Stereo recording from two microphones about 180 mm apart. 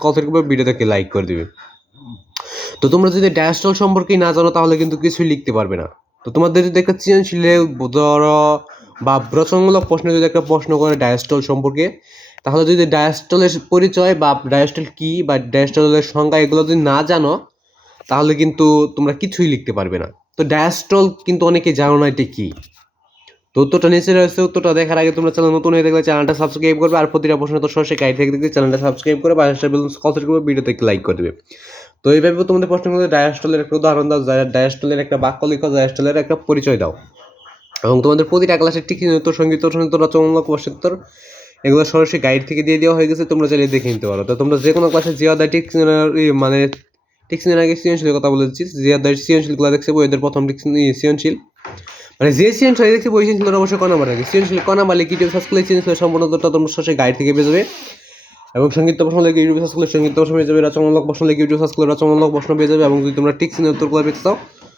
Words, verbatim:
কত করে ভিডিওটাকে লাইক করে দিবে। তো তোমরা যদি ডায়াস্টল সম্পর্কে না জানো তাহলে কিন্তু কিছুই লিখতে পারবে না। তো তোমাদের যদি একটা সৃজনশীলে ধরো বা রচনামূলক প্রশ্ন যদি একটা প্রশ্ন করে ডায়াস্টল সম্পর্কে, তাহলে যদি ডায়াস্টলের পরিচয় বা ডায়াস্টল কী বা ডায়াস্টলের সংজ্ঞা এগুলো যদি না জানো তাহলে কিন্তু তোমরা কিছুই লিখতে পারবে না। তো ডায়াস্টল কিন্তু অনেকে জানো না এটা কী। তো উত্তরটা নিচে রয়েছে, উত্তরটা দেখার আগে তোমরা চ্যানেল নতুন হয়ে থাকলে চ্যানেলটা সাবস্ক্রাইব করবে, আর প্রতিটা প্রশ্ন তো সরাসরি গাইড থেকে দেখতে চ্যানেলটা সাবস্ক্রাইব করে পাশে কল করবে, ভিডিওতে লাইক করে দেবে। তো এইভাবে তোমাদের প্রশ্নগুলো ডায়াস্টলের একটা উদাহরণ দাও, ডায়াস্টলের একটা বাক্য লিখো, ডায়াস্টলের একটা পরিচয় দাও, এবং তোমাদের প্রতিটা ক্লাসের ঠিক উত্তর, সঙ্গীত সঙ্গীত রচনামূলক প্রশ্নোত্তর এগুলো সরাসরি গাইড থেকে দিয়ে দেওয়া হয়ে গেছে, তোমরা চাইলে দেখে নিতে পারো। তো তোমরা যে কোনো ক্লাসে জিয়াদার টিকশন মানে টিকশনের আগে সৃজনশীলের কথা বলেছি, জিয়াদার সৃজনশীলগুলো দেখছে বইদের প্রথম টিকশন সৃজনশীল মানে যে সৃজনশীল দেখছি বই সৃজনশীলের অবশ্যই ক নাম্বার থাকে। সৃজনশীল ক নাম্বার লিখে ইউটিউব সার্চ করলে সৃজনশীলের সম্পূর্ণটা তোমরা সরাসরি গাইড থেকে পেয়ে যাবে, এবং সঙ্গীত প্রশ্ন লিখে ইউটিউব সার্চ করলে সঙ্গীত প্রশ্ন পেয়ে যাবে, রচনামূলক প্রশ্ন লিখে ইউটিউব সার্চ করলে রচনামূলক প্রশ্ন পেয়ে যাবে, এবং যদি তোমরা টিকশনের উত্তরগুলো পেতে চাও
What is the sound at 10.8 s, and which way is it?
Speech, 5° left (ahead or behind).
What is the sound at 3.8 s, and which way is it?
Speech, centre (ahead or behind).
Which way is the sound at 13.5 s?
Centre (ahead or behind).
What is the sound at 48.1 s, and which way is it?
Speech, 25° right (ahead or behind).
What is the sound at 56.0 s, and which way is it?
Speech, 10° right (ahead or behind).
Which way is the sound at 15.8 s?
20° right (ahead or behind).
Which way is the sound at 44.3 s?
15° right (ahead or behind).